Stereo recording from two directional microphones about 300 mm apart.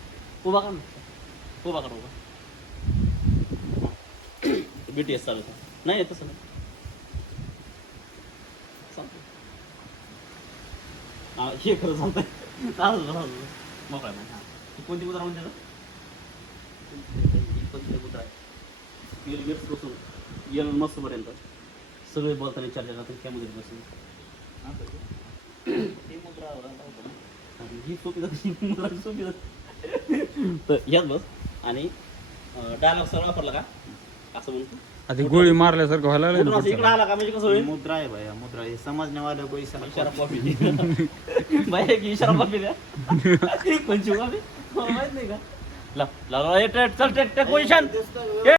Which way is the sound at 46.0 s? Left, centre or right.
Centre.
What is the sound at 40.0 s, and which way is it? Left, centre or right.
Speech, left.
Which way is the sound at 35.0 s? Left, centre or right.
Centre.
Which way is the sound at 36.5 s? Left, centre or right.
Left.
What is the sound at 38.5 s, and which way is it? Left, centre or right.
A man's voice, centre.